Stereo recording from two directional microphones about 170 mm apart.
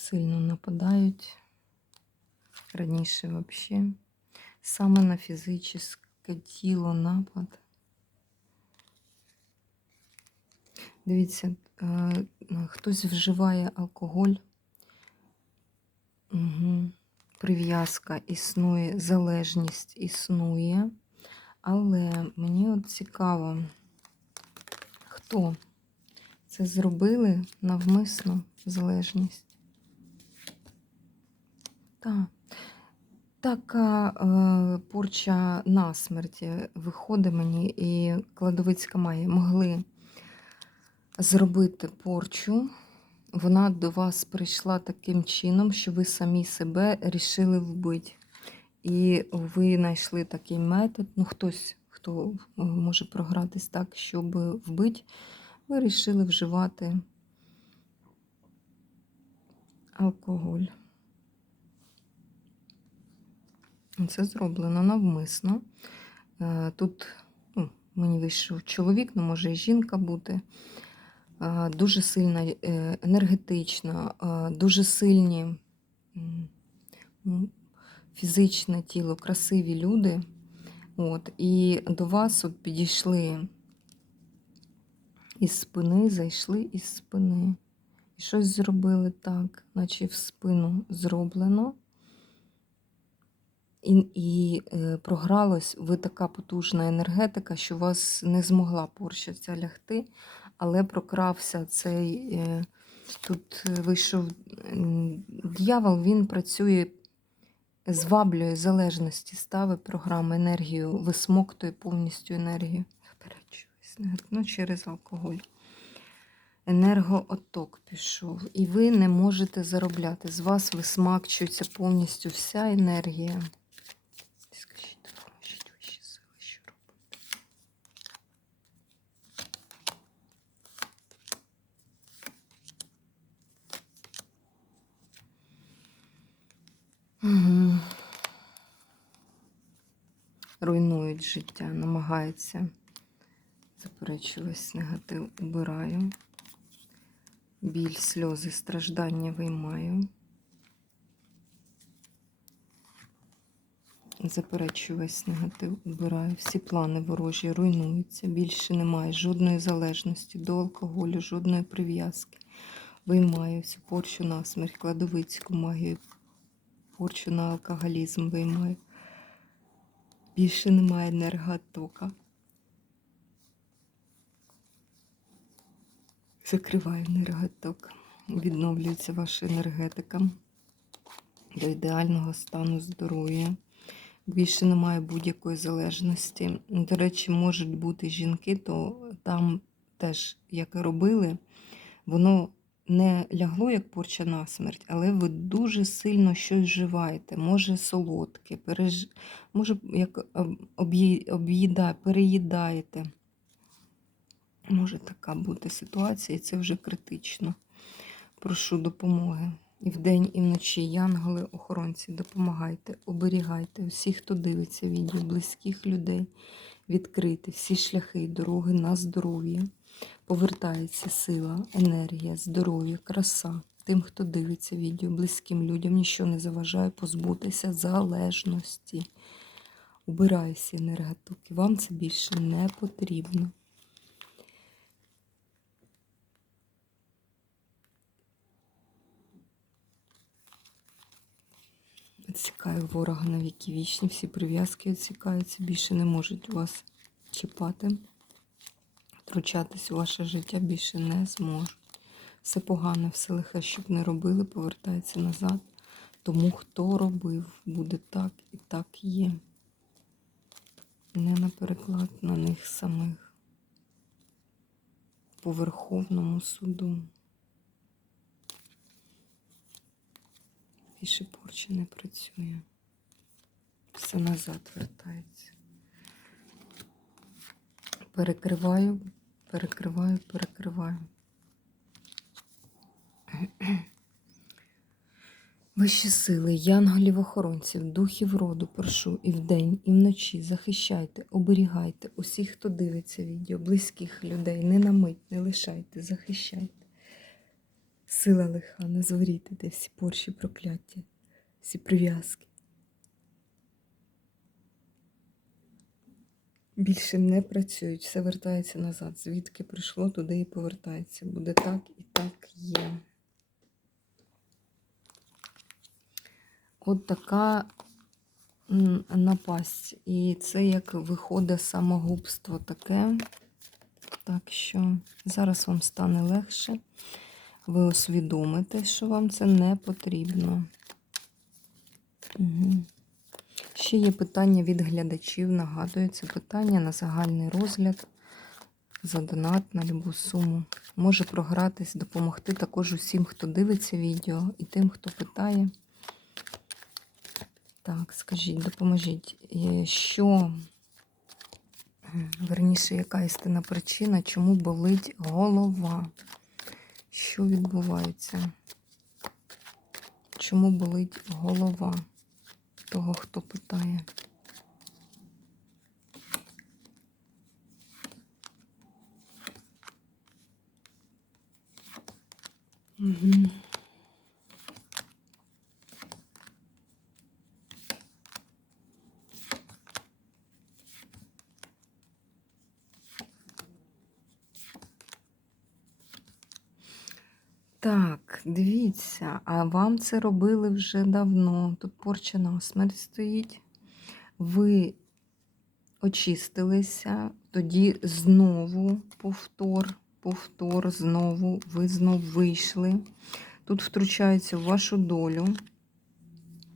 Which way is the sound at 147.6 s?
20° left (ahead or behind).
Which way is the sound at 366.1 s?
30° left (ahead or behind).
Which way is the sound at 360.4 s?
25° left (ahead or behind).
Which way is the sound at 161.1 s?
40° left (ahead or behind).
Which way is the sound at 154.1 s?
40° left (ahead or behind).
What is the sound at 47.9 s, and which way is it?
Speech, 15° left (ahead or behind).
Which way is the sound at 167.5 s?
45° left (ahead or behind).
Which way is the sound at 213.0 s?
30° left (ahead or behind).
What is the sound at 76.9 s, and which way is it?
A woman's voice, 25° left (ahead or behind).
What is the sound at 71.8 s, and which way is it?
Speech, 25° left (ahead or behind).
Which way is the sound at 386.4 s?
20° left (ahead or behind).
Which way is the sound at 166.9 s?
45° left (ahead or behind).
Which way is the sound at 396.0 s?
25° left (ahead or behind).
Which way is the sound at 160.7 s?
20° left (ahead or behind).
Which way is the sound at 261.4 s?
35° left (ahead or behind).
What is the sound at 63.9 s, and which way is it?
Speech, 15° left (ahead or behind).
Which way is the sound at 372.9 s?
35° left (ahead or behind).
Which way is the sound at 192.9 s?
45° left (ahead or behind).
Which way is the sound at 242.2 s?
35° left (ahead or behind).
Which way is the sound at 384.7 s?
25° left (ahead or behind).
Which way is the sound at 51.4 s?
5° left (ahead or behind).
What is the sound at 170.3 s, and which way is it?
Speech, 45° left (ahead or behind).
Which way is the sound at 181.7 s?
45° left (ahead or behind).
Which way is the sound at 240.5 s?
30° left (ahead or behind).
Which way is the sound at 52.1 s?
35° left (ahead or behind).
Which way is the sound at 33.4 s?
25° left (ahead or behind).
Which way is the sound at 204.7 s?
50° left (ahead or behind).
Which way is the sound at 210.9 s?
20° left (ahead or behind).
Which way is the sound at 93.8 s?
30° left (ahead or behind).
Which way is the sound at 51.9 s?
25° left (ahead or behind).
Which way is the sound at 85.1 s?
25° left (ahead or behind).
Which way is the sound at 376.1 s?
25° left (ahead or behind).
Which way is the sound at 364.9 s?
25° left (ahead or behind).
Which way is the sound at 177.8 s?
40° left (ahead or behind).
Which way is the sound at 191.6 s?
45° left (ahead or behind).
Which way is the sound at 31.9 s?
25° left (ahead or behind).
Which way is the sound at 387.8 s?
10° left (ahead or behind).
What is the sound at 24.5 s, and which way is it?
Crumpling, 5° left (ahead or behind).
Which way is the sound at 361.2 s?
10° left (ahead or behind).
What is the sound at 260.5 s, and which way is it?
Crumpling, 30° left (ahead or behind).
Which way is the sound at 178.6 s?
40° left (ahead or behind).